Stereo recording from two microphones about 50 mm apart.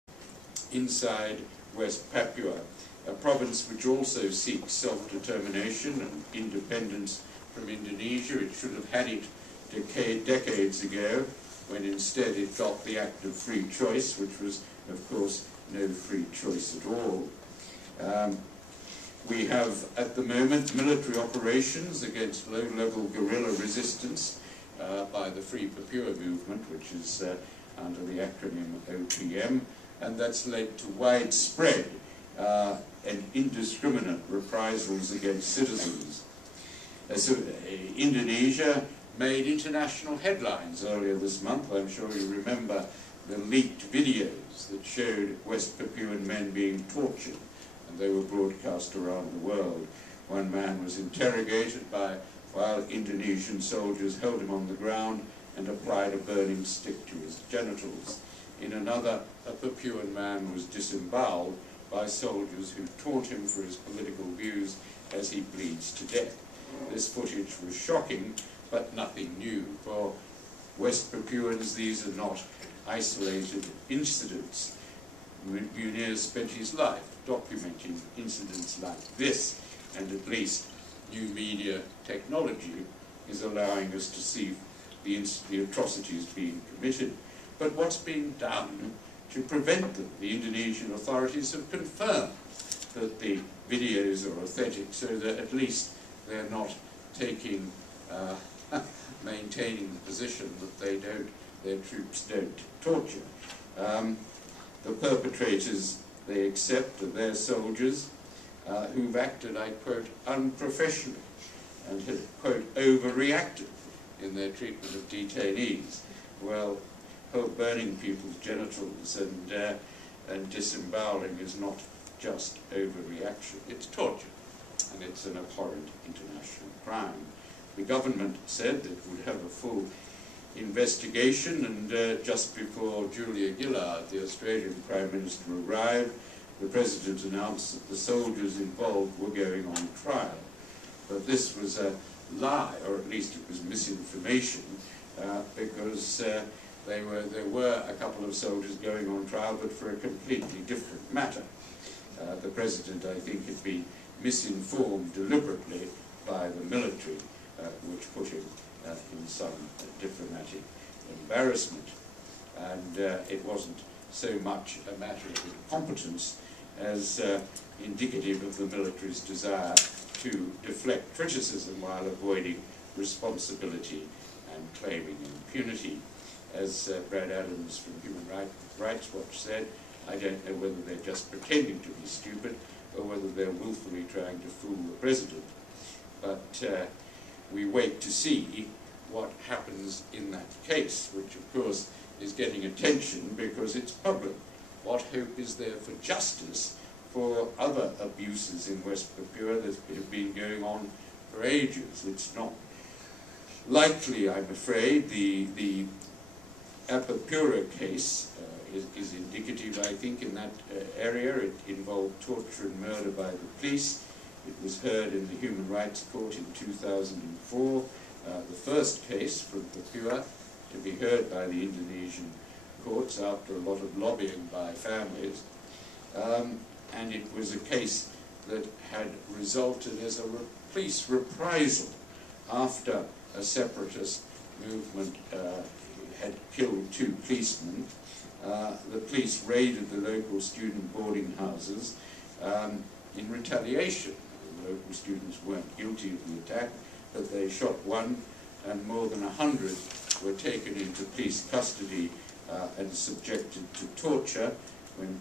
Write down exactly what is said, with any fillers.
inside West Papua, a province which also seeks self-determination and independence from Indonesia. It should have had it decade, decades ago, when instead it got the Act of Free Choice, which was, of course, no free choice at all. Um, we have, at the moment, military operations against low-level guerrilla resistance uh, by the Free Papua movement, which is uh, under the acronym O P M, and that's led to widespread uh, and indiscriminate reprisals against citizens. Uh, so, uh, Indonesia made international headlines earlier this month. I'm sure you remember the leaked videos that showed West Papuan men being tortured, and they were broadcast around the world. One man was interrogated by, while Indonesian soldiers held him on the ground and applied a burning stick to his genitals. In another, a Papuan man was disemboweled by soldiers who taunt him for his political views as he bleeds to death. This footage was shocking, but nothing new. For West Papuans, these are not isolated incidents. Munir spent his life documenting incidents like this, and at least new media technology is allowing us to see the, the atrocities being committed. But what's being done to prevent them? The Indonesian authorities have confirmed that the videos are authentic, so that at least they're not taking, uh, maintaining the position that they don't, their troops don't torture. Um, the perpetrators, they accept, are their soldiers uh, who've acted, I quote, unprofessionally and had, quote, overreacted in their treatment of detainees. Well, burning people's genitals and, uh, and disemboweling is not just overreaction, it's torture, and it's an abhorrent international crime. The government said it would have a full investigation, and uh, just before Julia Gillard, the Australian Prime Minister, arrived, the President announced that the soldiers involved were going on trial. But this was a lie, or at least it was misinformation, uh, because uh, they were, there were a couple of soldiers going on trial, but for a completely different matter. Uh, the President, I think, had been misinformed deliberately by the military, uh, which put him uh, in some uh, diplomatic embarrassment. And uh, it wasn't so much a matter of incompetence as uh, indicative of the military's desire to deflect criticism while avoiding responsibility and claiming impunity. As uh, Brad Adams from Human Rights Watch said, I don't know whether they're just pretending to be stupid or whether they're willfully trying to fool the President. But uh, we wait to see what happens in that case, which of course is getting attention because it's public. What hope is there for justice for other abuses in West Papua that have been going on for ages? It's not likely, I'm afraid. The, the Apapura case uh, is, is indicative, I think, in that uh, area. It involved torture and murder by the police. It was heard in the Human Rights Court in two thousand four, uh, the first case from Papua to be heard by the Indonesian courts after a lot of lobbying by families. Um, and it was a case that had resulted as a re police reprisal after a separatist movement uh, had killed two policemen. Uh, the police raided the local student boarding houses um, in retaliation. The local students weren't guilty of the attack, but they shot one, and more than a hundred were taken into police custody uh, and subjected to torture. When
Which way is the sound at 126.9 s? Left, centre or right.
Centre.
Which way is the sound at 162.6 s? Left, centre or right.
Centre.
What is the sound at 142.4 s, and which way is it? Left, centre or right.
Speech, centre.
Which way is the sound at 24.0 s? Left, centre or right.
Centre.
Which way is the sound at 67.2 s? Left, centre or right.
Centre.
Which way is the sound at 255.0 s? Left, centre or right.
Centre.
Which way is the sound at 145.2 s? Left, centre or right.
Centre.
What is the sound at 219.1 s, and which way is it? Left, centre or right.
A man's voice, centre.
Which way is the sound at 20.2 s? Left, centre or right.
Centre.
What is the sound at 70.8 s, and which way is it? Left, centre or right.
Speech, centre.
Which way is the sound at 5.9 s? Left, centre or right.
Centre.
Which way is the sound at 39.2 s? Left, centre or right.
Centre.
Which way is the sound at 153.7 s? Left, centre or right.
Centre.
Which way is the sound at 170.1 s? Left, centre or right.
Centre.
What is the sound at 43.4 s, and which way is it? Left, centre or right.
Speech, centre.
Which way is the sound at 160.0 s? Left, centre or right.
Centre.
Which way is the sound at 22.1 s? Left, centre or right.
Centre.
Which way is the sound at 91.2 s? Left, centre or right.
Centre.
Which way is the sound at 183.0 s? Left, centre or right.
Centre.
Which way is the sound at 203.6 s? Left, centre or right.
Centre.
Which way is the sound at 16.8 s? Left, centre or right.
Right.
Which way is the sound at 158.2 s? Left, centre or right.
Right.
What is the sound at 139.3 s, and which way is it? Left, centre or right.
Speech, centre.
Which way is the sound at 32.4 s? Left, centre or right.
Centre.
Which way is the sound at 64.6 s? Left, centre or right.
Centre.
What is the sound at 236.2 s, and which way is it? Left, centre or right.
Speech, centre.